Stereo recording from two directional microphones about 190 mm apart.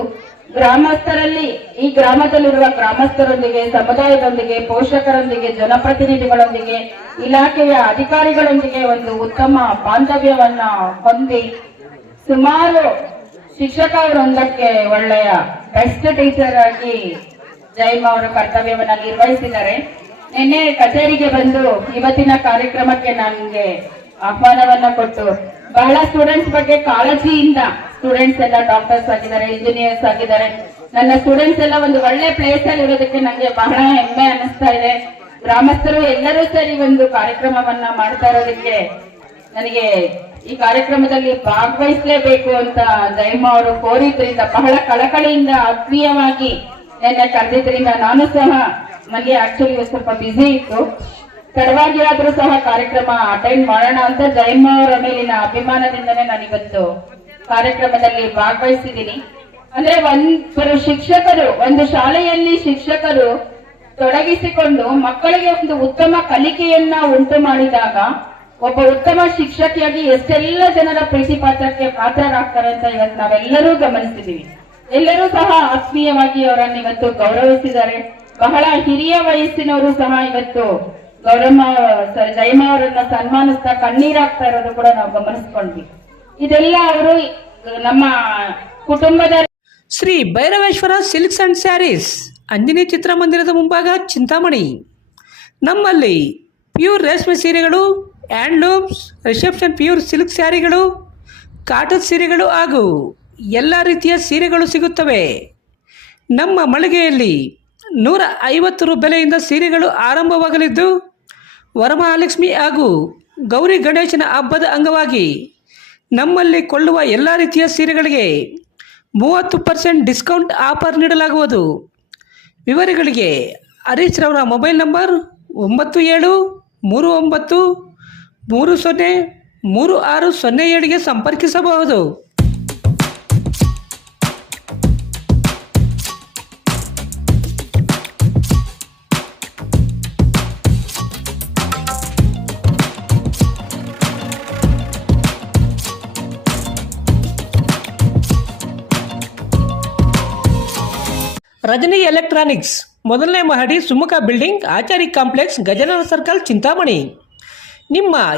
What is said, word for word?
ಗ್ರಾಮಸ್ಥರಲ್ಲಿ ಈ ಗ್ರಾಮದಲ್ಲಿರುವ ಗ್ರಾಮಸ್ಥರೊಂದಿಗೆ, ಸಮುದಾಯದೊಂದಿಗೆ, ಪೋಷಕರೊಂದಿಗೆ, ಜನಪ್ರತಿನಿಧಿಗಳೊಂದಿಗೆ, ಇಲಾಖೆಯ ಅಧಿಕಾರಿಗಳೊಂದಿಗೆ ಒಂದು ಉತ್ತಮ ಬಾಂಧವ್ಯವನ್ನ ಹೊಂದಿ ಸುಮಾರು ಶಿಕ್ಷಕ ವೃಂದಕ್ಕೆ ಒಳ್ಳೆಯ ಬೆಸ್ಟ್ ಟೀಚರ್ ಆಗಿ ಜಯಮ್ಮ ಅವರು ಕರ್ತವ್ಯವನ್ನ ನಿರ್ವಹಿಸಿದ್ದಾರೆ. ನಿನ್ನೆ ಕಚೇರಿಗೆ ಬಂದು ಇವತ್ತಿನ ಕಾರ್ಯಕ್ರಮಕ್ಕೆ ನನಗೆ ಆಹ್ವಾನವನ್ನ ಕೊಟ್ಟು ಬಹಳ ಸ್ಟೂಡೆಂಟ್ಸ್ ಬಗ್ಗೆ ಕಾಳಜಿಯಿಂದ, ಸ್ಟೂಡೆಂಟ್ಸ್ ಎಲ್ಲ ಡಾಕ್ಟರ್ಸ್ ಆಗಿದ್ದಾರೆ, ಇಂಜಿನಿಯರ್ಸ್ ಆಗಿದ್ದಾರೆ, ನನ್ನ ಸ್ಟೂಡೆಂಟ್ಸ್ ಎಲ್ಲ ಒಂದು ಒಳ್ಳೆ ಪ್ಲೇಸ್ ಅಲ್ಲಿ ಇರೋದಕ್ಕೆ ನನಗೆ ಬಹಳ ಹೆಮ್ಮೆ ಅನಿಸ್ತಾ ಇದೆ. ಗ್ರಾಮಸ್ಥರು ಎಲ್ಲರೂ ಸೇರಿ ಒಂದು ಕಾರ್ಯಕ್ರಮವನ್ನ ಮಾಡ್ತಾ ಇರೋದಕ್ಕೆ ನನಗೆ ಈ ಕಾರ್ಯಕ್ರಮದಲ್ಲಿ ಭಾಗವಹಿಸಲೇಬೇಕು ಅಂತ ಜಯಮ್ಮ ಅವರು ಕೋರಿದ್ರಿಂದ ಬಹಳ ಕಳಕಳಿಯಿಂದ ಆತ್ಮೀಯವಾಗಿ ನನ್ನ ಕರೆದಿದ್ರಿಂದ ನಾನು ಸಹ ನನಗೆ ಆಕ್ಚುಲಿ ಸ್ವಲ್ಪ ಬಿಸಿ ಇತ್ತು, ತಡವಾಗಿ ಆದ್ರೂ ಸಹ ಕಾರ್ಯಕ್ರಮ ಅಟೆಂಡ್ ಮಾಡೋಣ ಅಂತ ಜಯಮ್ಮ ಅವರ ಮೇಲಿನ ಅಭಿಮಾನದಿಂದನೇ ನಾನು ಇವತ್ತು ಕಾರ್ಯಕ್ರಮದಲ್ಲಿ ಭಾಗವಹಿಸಿದ್ದೀನಿ. ಅಂದ್ರೆ ಒಂದು ಶಿಕ್ಷಕರು, ಒಂದು ಶಾಲೆಯಲ್ಲಿ ಶಿಕ್ಷಕರು ತೊಡಗಿಸಿಕೊಂಡು ಮಕ್ಕಳಿಗೆ ಒಂದು ಉತ್ತಮ ಕಲಿಕೆಯನ್ನ ಉಂಟು ಮಾಡಿದಾಗ ಒಬ್ಬ ಉತ್ತಮ ಶಿಕ್ಷಕಿಯಾಗಿ ಎಷ್ಟೆಲ್ಲ ಜನರ ಪ್ರೀತಿ ಪಾತ್ರಕ್ಕೆ ಪಾತ್ರರಾಗ್ತಾರೆ ಅಂತ ಇವತ್ತು ನಾವೆಲ್ಲರೂ ಗಮನಿಸಿದೀವಿ. ಎಲ್ಲರೂ ಸಹ ಆತ್ಮೀಯವಾಗಿ ಅವರನ್ನು ಇವತ್ತು ಗೌರವಿಸಿದ್ದಾರೆ. ಬಹಳ ಹಿರಿಯ ವಯಸ್ಸಿನವರು ಸಹ ಇವತ್ತು ಗೌರಮ್ಮ ಜಯಮ್ಮ ಅವರನ್ನ ಸನ್ಮಾನಿಸ್ತಾ ಕಣ್ಣೀರಾಗ್ತಾ ಇರೋದು ಕೂಡ ನಾವು ಗಮನಿಸ್ಕೊಂಡ್ವಿ. ಇದೆಲ್ಲ ಅವರು ನಮ್ಮ ಕುಟುಂಬದ ಶ್ರೀ ಭೈರವೇಶ್ವರ ಸಿಲ್ಕ್ಸ್ ಅಂಡ್ ಸ್ಯಾರೀಸ್, ಅಂಜನಿ ಚಿತ್ರಮಂದಿರದ ಮುಂಭಾಗ, ಚಿಂತಾಮಣಿ. ನಮ್ಮಲ್ಲಿ ಪ್ಯೂರ್ ರೇಷ್ಮೆ ಸೀರೆಗಳು, handlooms, reception pure silk ಸ್ಯಾರಿಗಳು, cotton ಸೀರೆಗಳು ಹಾಗೂ ಎಲ್ಲ ರೀತಿಯ ಸೀರೆಗಳು ಸಿಗುತ್ತವೆ. ನಮ್ಮ ಮಳಿಗೆಯಲ್ಲಿ ನೂರ ಐವತ್ತು ರು ಬೆಲೆಯಿಂದ ಸೀರೆಗಳು ಆರಂಭವಾಗಲಿದ್ದು, ವರಮಹಾಲಕ್ಷ್ಮಿ ಹಾಗೂ ಗೌರಿ ಗಣೇಶನ ಹಬ್ಬದ ಅಂಗವಾಗಿ ನಮ್ಮಲ್ಲಿ ಕೊಳ್ಳುವ ಎಲ್ಲ ರೀತಿಯ ಸೀರೆಗಳಿಗೆ ಮೂವತ್ತು ಪರ್ಸೆಂಟ್ ಡಿಸ್ಕೌಂಟ್ ಆಫರ್ ನೀಡಲಾಗುವುದು. ವಿವರಗಳಿಗೆ ಹರೀಶ್ ರವರ ಮೊಬೈಲ್ ನಂಬರ್ ಒಂಬತ್ತು ಏಳು ಮೂರು ಒಂಬತ್ತು ಮೂರು ಸೊನ್ನೆ ಮೂರು ಆರು ಸೊನ್ನೆ ಏಳಿಗೆ ಸಂಪರ್ಕಿಸಬಹುದು. ರಜನಿ ಎಲೆಕ್ಟ್ರಾನಿಕ್ಸ್, ಮೊದಲನೇ ಮಹಡಿ, Sumukha building, Achari complex, Gajanana circle, Chintamani. ನಿಮ್ಮ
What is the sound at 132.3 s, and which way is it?
Music, centre (ahead or behind).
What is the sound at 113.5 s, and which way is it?
A woman's voice, 55° left (ahead or behind).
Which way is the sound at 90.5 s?
50° left (ahead or behind).